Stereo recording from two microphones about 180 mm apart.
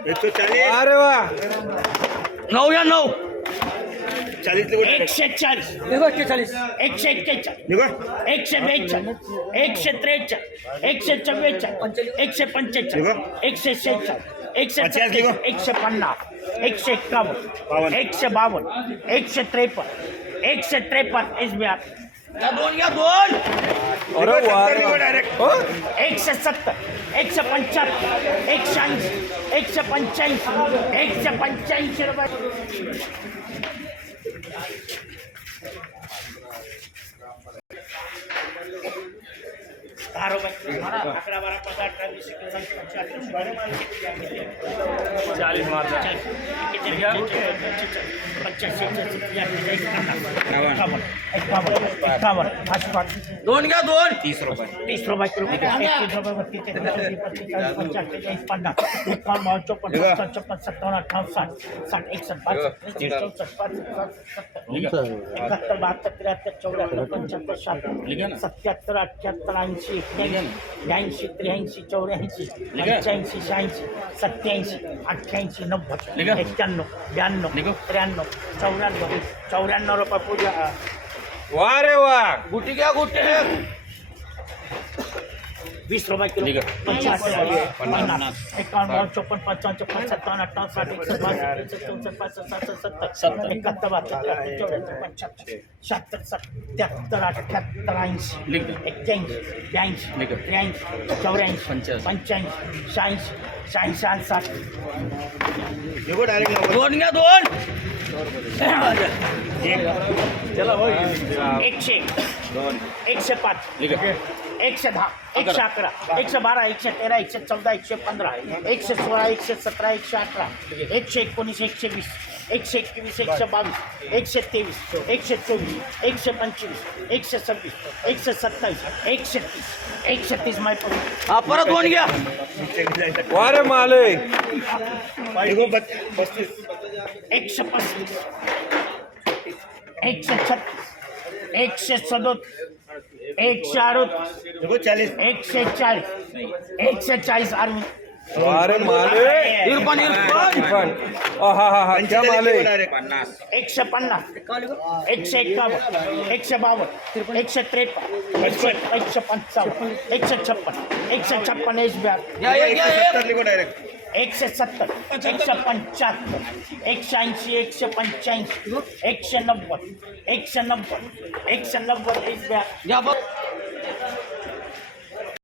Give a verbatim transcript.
अरे वा नऊ या नऊ चालीस एकशे चाळीस एक्केचाळीस एकशे एक्केचाळीस एकशे बेचाळीस एकशे त्रेचाळीस एकशे चव्वेचाळीस एकशे पंचेचाळीस एकशे शेहेचाळीस एकशे एकशे पन्नास एकशे एक्कावन्न एकशे बावन्न एकशे त्रेपन्न एकशे त्रेपन्न एस बी आर या दोन या दोन एकशे सत्तर एकशे पंच्याहत्तर एकशे ऐंशी एकशे पंच्याऐंशी एकशे पंच्याऐंशी रुपये दहा रुपये अकरा बारा पंधरा अठरा वीस चालीस पंच्याऐंशी दोन घ्या दोन तीस रुपये तीस रुपये पस्तीस पन्नास एकावन्न चोपन्न छप्पन सत्तावन्न अठ्ठावन्न साठ साठ एकसष्ट पाच चौसष्ट पाच एकाहत्तर बहात्तर त्र्याहत्तर चौऱ्याहत्तर पंच्याहत्तर शहात्तर सत्याहत्तर अठ्ठ्याहत्तर ऐंशी ब्याऐंशी त्र्याऐंशी चौऱ्याऐंशी पंच्याऐंशी शहाऐंशी सत्याऐंशी अठ्ठ्याऐंशी नव्वद एक्क्याण्णव ब्याण्णव त्र्याण्णव चौऱ्याण्णव चौऱ्याण्णव रुपये पूजा वा रे वा गुटी घ्या गुटी वीस रुपये किलो पन्नास एकावन्न चोपन्न पंचावन्न छप्पन सत्तावन्न अठ्ठावन्न साठ एकसष्ट बासष्ट चौसष्ट पासष्ट सहासष्ट सत्तर सत्तर एकाहत्तर बहात्तर चौऱ्याहत्तर पंच्याहत्तर शहात्तर सत्याहत्तर अठ्ठ्याहत्तर ऐंशी एक्क्याऐंशी ब्याऐंशी त्र्याऐंशी चौऱ्याऐंशी पंच्याऐंशी शहाऐंशी शहाऐंशी आणि साठ दोन घ्या दोन एकशे दोन एकशे पाच एकशे दहा एकशे अकरा एकशे बारा एकशे तेरा एकशे चौदा एकशे पंधरा एकशे सोळा एकशे सतरा एकशे अठरा एकशे एकोणीस एकशे वीस एकशे एकवीस एकशे बावीस एकशे तेवीस एकशे चोवीस एकशे पंचवीस एकशे सव्वीस एकशे सत्तावीस एकशे तीस एकशे तीस माहिती हा परत दोन घ्या वारे माले एकशे पस्तीस एकशे छत्तीस एकशे सदोतीस एकशे अडतीस एकशे चाळीस एकशे चाळीस आर्मी अरे माले इरफान इरफान हा हा हा क्या माले एकशे पन्नास एकशे एक्कावन्न एकशे बावन्न एकशे त्रेपन्न एकशे एकशे पंचावन्न एकशे छप्पन एकशे छप्पन एच बी आर एकशे सत्तर एकशे पंच्याहत्तर एकशे ऐंशी एकशे पंच्याऐंशी एकशे नव्वद एकशे नव्वद एकशे नव्वद एच बी आर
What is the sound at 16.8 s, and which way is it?
A woman's voice, 15° left (ahead or behind).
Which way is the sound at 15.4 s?
25° left (ahead or behind).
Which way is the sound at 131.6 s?
5° left (ahead or behind).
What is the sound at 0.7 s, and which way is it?
Speech, 20° left (ahead or behind).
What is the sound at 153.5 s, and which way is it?
Speech, 25° left (ahead or behind).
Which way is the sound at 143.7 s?
25° left (ahead or behind).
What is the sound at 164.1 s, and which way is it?
Speech, 35° left (ahead or behind).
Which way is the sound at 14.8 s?
55° right (ahead or behind).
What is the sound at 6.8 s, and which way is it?
Speech, 40° left (ahead or behind).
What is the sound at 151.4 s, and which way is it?
A man's voice, 15° left (ahead or behind).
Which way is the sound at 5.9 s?
10° right (ahead or behind).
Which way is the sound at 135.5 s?
60° right (ahead or behind).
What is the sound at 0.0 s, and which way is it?
Speech, 90° right.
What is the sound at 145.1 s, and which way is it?
A man's voice, 25° left (ahead or behind).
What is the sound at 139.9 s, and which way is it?
Speech, 25° left (ahead or behind).